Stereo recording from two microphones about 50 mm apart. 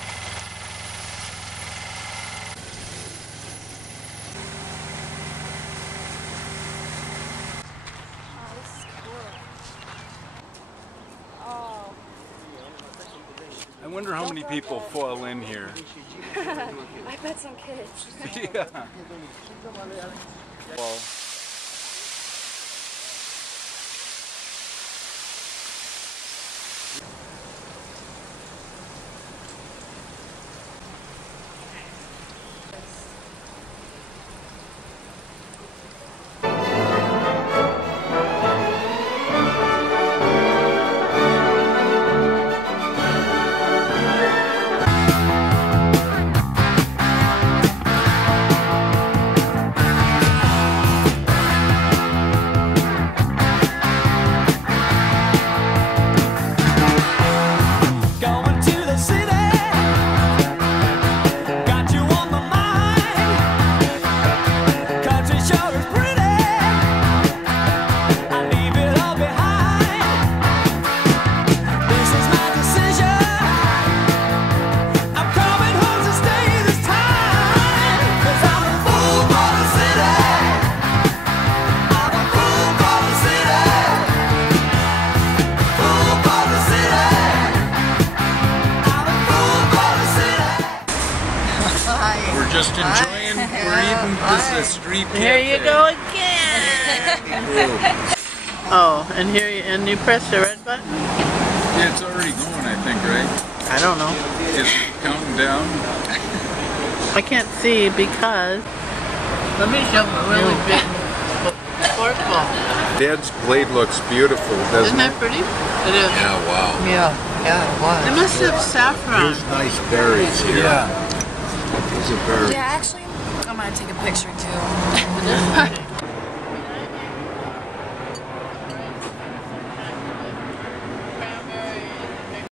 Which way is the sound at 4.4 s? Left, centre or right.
Right.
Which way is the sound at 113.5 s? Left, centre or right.
Centre.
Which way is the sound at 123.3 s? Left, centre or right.
Left.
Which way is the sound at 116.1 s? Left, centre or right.
Centre.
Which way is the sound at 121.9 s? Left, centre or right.
Centre.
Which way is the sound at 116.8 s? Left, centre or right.
Right.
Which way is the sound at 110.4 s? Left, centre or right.
Left.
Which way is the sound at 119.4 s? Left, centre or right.
Left.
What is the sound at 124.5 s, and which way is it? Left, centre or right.
Speech, right.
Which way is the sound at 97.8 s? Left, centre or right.
Centre.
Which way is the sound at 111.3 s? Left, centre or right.
Left.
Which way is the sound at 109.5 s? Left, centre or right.
Left.